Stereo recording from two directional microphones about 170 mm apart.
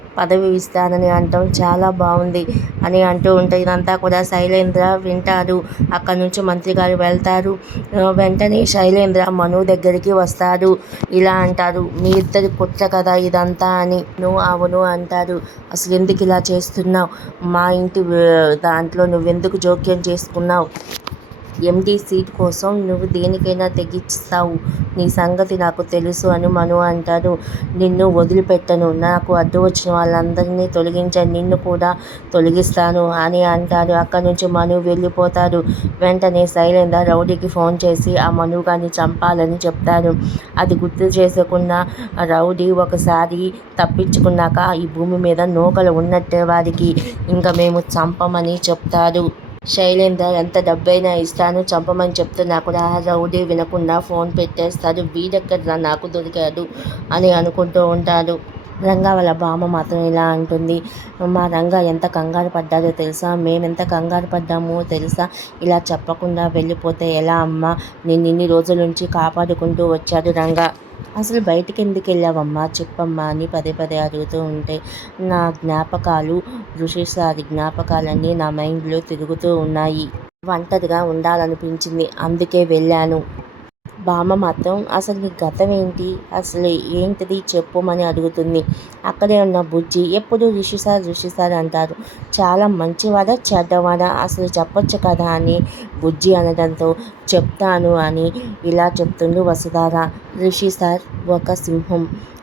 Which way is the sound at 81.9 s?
15° right (ahead or behind).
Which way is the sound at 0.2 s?
15° right (ahead or behind).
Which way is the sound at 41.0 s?
10° right (ahead or behind).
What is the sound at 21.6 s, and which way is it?
Speech, 20° right (ahead or behind).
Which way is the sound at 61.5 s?
15° right (ahead or behind).